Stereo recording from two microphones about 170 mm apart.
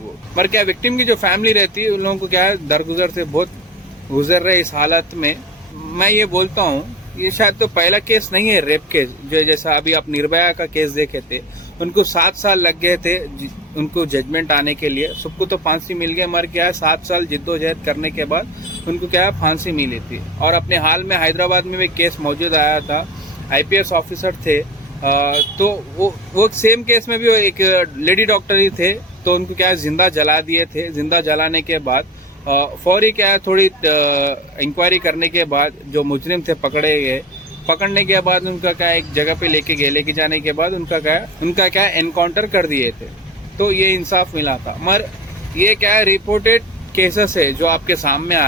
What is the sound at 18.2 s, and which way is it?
Speech, 60° left (ahead or behind).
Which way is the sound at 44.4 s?
60° left (ahead or behind).